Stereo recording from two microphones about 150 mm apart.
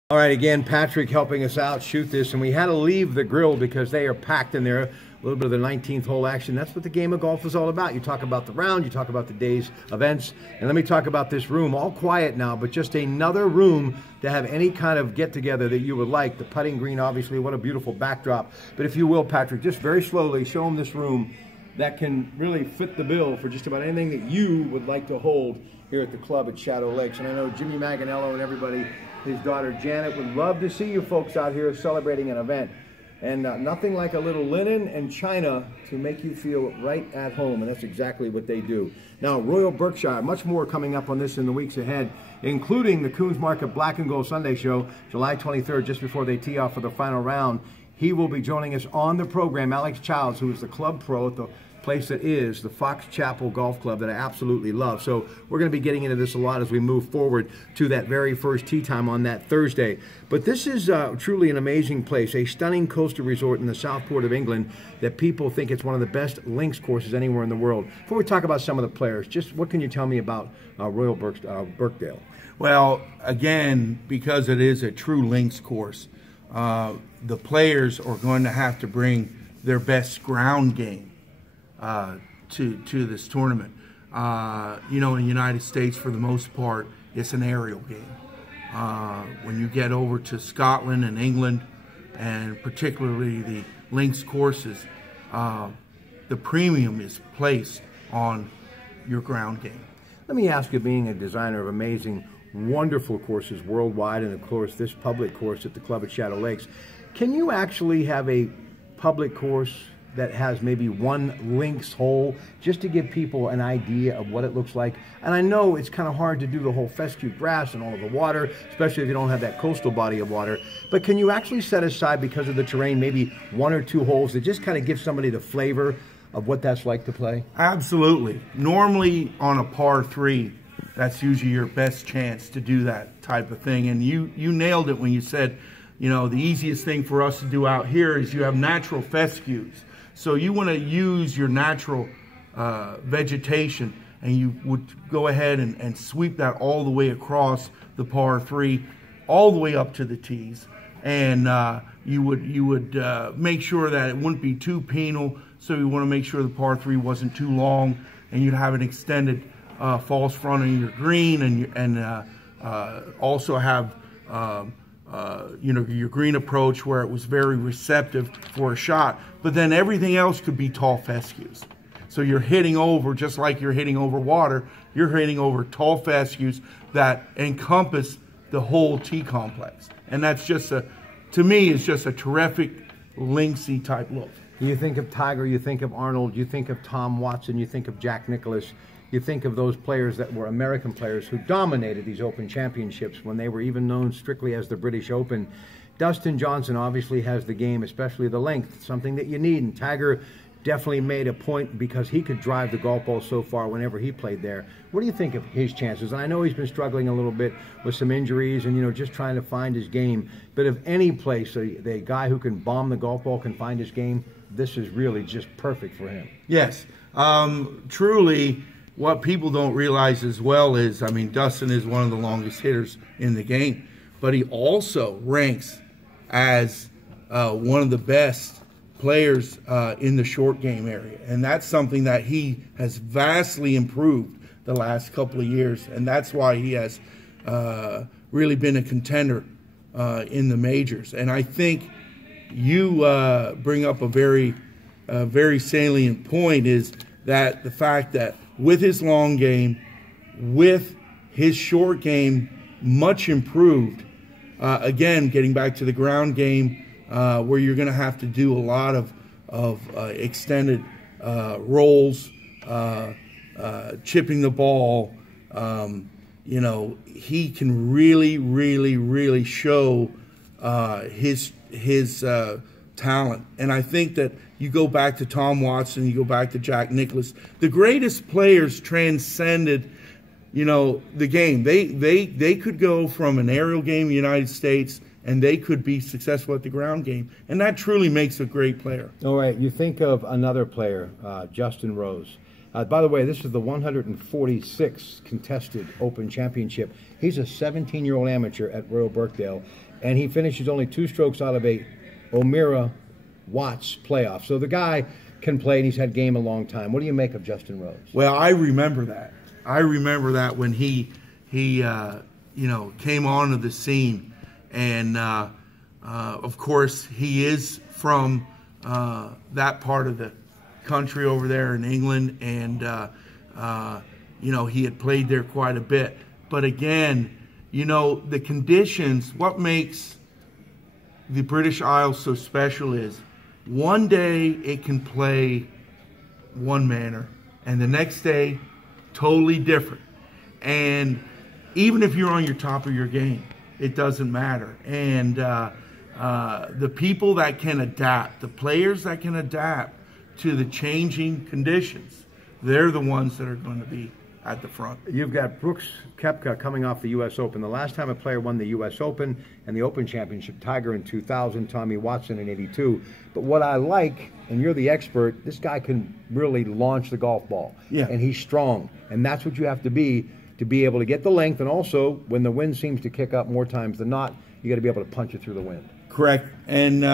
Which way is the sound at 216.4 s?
25° right (ahead or behind).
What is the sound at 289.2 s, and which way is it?
Speech, 25° left (ahead or behind).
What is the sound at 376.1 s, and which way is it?
A man's voice, 25° right (ahead or behind).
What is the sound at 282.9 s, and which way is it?
Speech, centre (ahead or behind).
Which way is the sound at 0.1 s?
5° left (ahead or behind).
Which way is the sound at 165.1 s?
5° right (ahead or behind).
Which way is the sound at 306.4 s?
5° left (ahead or behind).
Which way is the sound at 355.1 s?
15° left (ahead or behind).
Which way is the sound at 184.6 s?
25° left (ahead or behind).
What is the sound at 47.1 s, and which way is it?
A man's voice, 10° left (ahead or behind).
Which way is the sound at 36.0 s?
60° left (ahead or behind).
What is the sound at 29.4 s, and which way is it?
Speech, 15° right (ahead or behind).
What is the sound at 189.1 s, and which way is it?
Speech, centre (ahead or behind).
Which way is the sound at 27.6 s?
30° right (ahead or behind).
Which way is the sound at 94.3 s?
10° right (ahead or behind).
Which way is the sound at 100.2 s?
20° left (ahead or behind).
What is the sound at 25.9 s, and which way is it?
Speech, 50° right (ahead or behind).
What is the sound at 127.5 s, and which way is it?
Speech, 20° right (ahead or behind).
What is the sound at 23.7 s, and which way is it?
A man's voice, 70° right (ahead or behind).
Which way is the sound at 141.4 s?
5° right (ahead or behind).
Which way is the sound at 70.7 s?
5° left (ahead or behind).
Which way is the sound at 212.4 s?
5° left (ahead or behind).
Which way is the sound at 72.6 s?
15° right (ahead or behind).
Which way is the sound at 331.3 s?
5° right (ahead or behind).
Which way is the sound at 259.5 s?
Centre (ahead or behind).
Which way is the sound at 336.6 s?
10° right (ahead or behind).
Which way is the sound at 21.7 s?
50° right (ahead or behind).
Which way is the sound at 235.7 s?
Centre (ahead or behind).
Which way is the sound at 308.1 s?
15° right (ahead or behind).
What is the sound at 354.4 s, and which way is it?
Speech, 10° right (ahead or behind).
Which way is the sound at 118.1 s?
Centre (ahead or behind).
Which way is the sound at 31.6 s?
15° left (ahead or behind).